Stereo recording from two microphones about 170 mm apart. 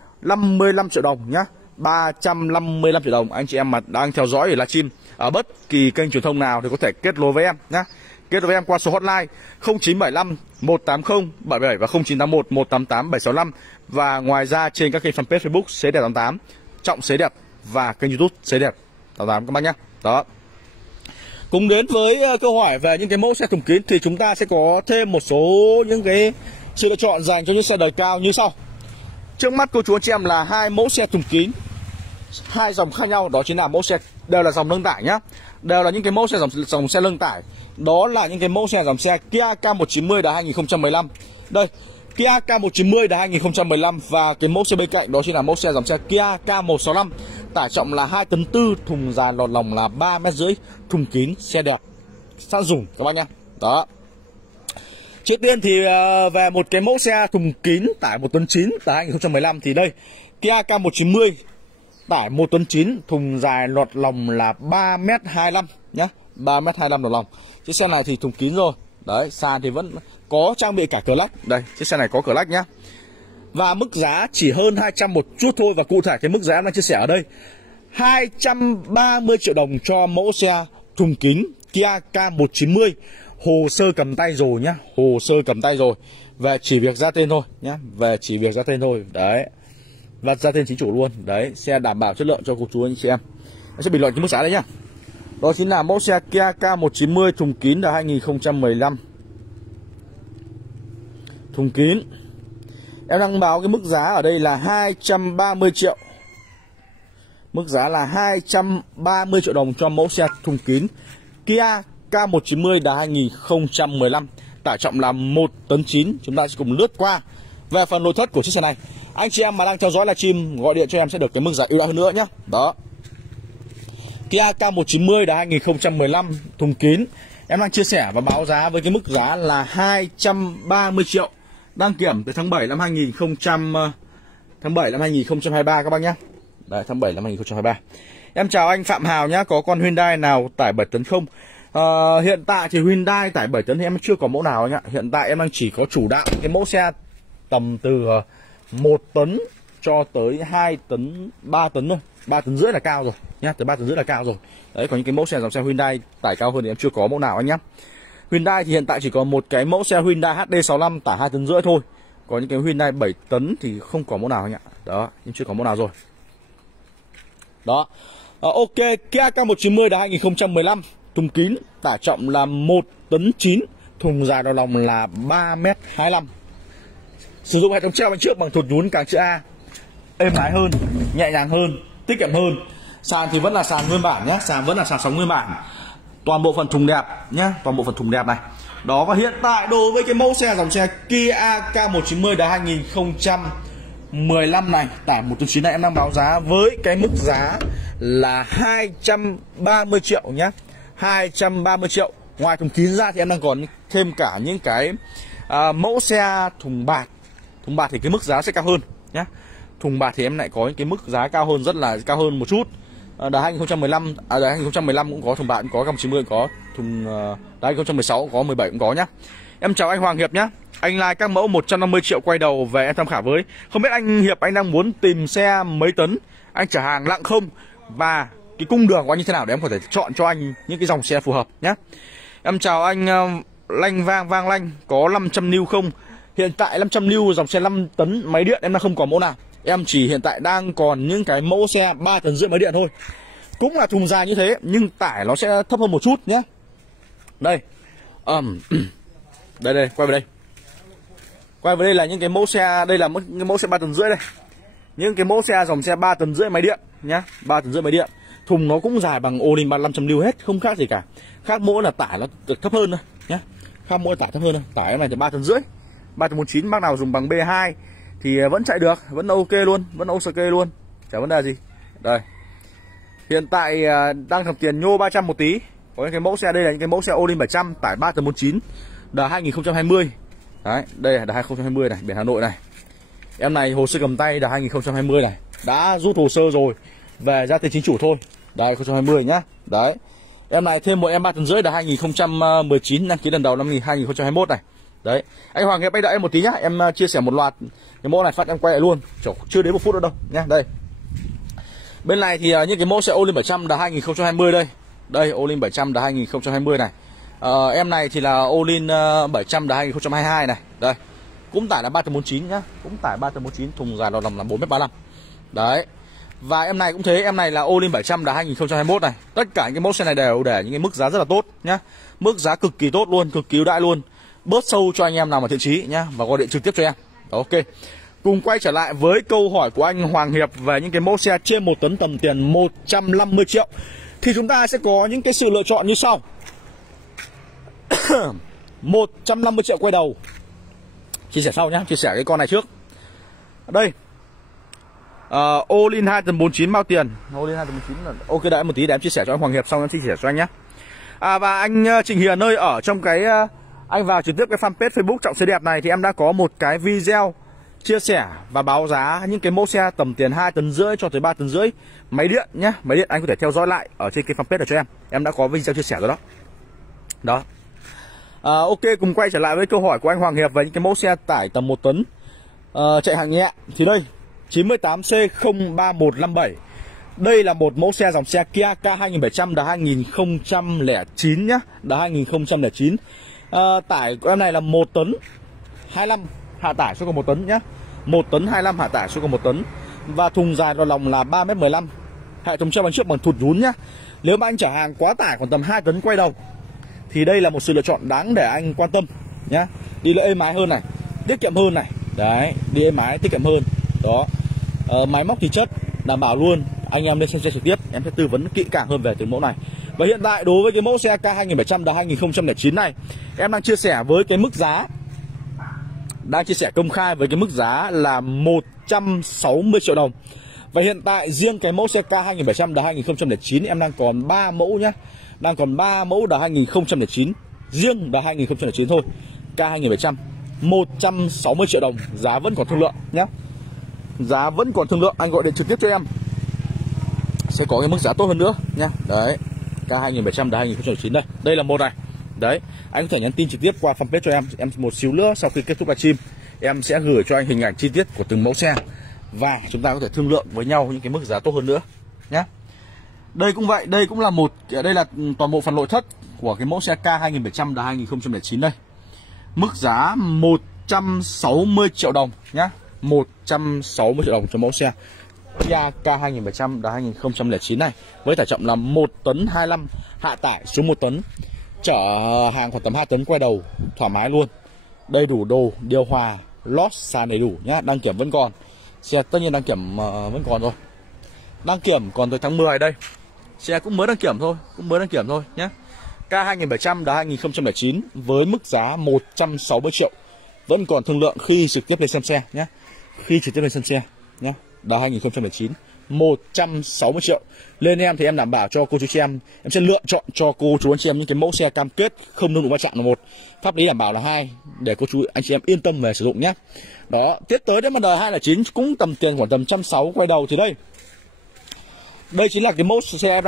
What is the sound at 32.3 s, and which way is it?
A man's voice, 30° left (ahead or behind).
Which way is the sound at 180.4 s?
60° left (ahead or behind).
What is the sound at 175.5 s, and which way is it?
A man's voice, 65° left (ahead or behind).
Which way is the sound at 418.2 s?
35° left (ahead or behind).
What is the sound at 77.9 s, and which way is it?
A man's voice, 55° left (ahead or behind).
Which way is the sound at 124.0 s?
40° left (ahead or behind).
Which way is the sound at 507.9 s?
40° left (ahead or behind).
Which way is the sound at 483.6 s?
Centre (ahead or behind).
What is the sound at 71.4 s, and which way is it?
Speech, 15° left (ahead or behind).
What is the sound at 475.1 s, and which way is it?
Speech, 30° left (ahead or behind).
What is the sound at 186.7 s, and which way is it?
A man's voice, 20° left (ahead or behind).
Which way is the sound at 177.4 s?
45° left (ahead or behind).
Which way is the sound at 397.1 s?
50° left (ahead or behind).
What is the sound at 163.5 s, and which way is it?
Speech, 20° left (ahead or behind).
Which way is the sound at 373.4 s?
25° left (ahead or behind).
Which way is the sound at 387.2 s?
45° left (ahead or behind).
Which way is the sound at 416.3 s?
25° left (ahead or behind).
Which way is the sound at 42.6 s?
60° left (ahead or behind).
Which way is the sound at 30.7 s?
40° left (ahead or behind).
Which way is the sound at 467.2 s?
25° left (ahead or behind).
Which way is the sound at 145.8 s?
60° left (ahead or behind).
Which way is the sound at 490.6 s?
45° left (ahead or behind).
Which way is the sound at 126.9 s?
50° left (ahead or behind).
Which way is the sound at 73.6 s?
40° left (ahead or behind).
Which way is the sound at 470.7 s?
60° left (ahead or behind).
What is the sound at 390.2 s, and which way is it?
Speech, 30° left (ahead or behind).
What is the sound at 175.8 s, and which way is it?
A man's voice, 40° left (ahead or behind).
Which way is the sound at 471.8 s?
45° left (ahead or behind).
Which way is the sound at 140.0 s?
5° left (ahead or behind).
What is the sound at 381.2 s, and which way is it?
Speech, 20° left (ahead or behind).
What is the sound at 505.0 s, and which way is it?
Speech, 60° left (ahead or behind).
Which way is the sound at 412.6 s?
30° left (ahead or behind).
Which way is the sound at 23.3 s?
65° left (ahead or behind).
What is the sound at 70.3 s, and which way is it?
Speech, 35° left (ahead or behind).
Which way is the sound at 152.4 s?
90° left.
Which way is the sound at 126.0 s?
35° left (ahead or behind).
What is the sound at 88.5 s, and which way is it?
Speech, 50° left (ahead or behind).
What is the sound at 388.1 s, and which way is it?
Speech, 30° left (ahead or behind).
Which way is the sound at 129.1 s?
30° left (ahead or behind).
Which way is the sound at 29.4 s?
25° left (ahead or behind).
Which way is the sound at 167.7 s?
30° left (ahead or behind).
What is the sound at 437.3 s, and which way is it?
Speech, 20° left (ahead or behind).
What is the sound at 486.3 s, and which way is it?
Speech, 10° left (ahead or behind).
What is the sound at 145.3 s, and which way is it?
Speech, 40° left (ahead or behind).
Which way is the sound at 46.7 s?
30° left (ahead or behind).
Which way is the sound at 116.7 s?
35° left (ahead or behind).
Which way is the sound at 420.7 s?
35° left (ahead or behind).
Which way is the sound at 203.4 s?
25° left (ahead or behind).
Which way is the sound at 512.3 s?
40° left (ahead or behind).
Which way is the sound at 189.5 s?
50° left (ahead or behind).